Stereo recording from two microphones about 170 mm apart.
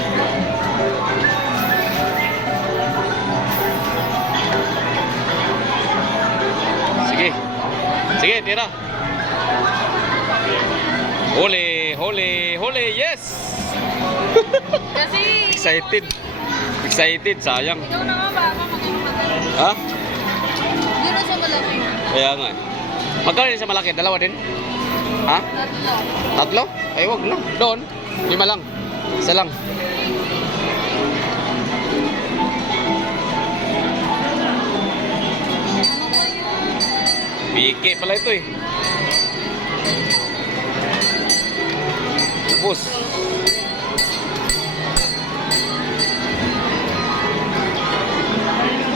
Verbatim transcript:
Sige. Sige, tira. Huli, huli, huli. Yes! Kasi excited. Excited, sayang. Ikaw na nga ba? Maging malaki. Ha? Hindi na siya malaki. Kaya nga. Magkano din sa malaki? Dalawa din? Ha? Tatlo. Tatlo? Ay, wag na. Doon. Lima lang. Isa lang. Biki pala ito eh. Ubus.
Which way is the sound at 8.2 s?
5° left (ahead or behind).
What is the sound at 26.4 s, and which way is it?
Speech, 20° left (ahead or behind).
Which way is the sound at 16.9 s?
5° left (ahead or behind).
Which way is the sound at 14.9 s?
90° left.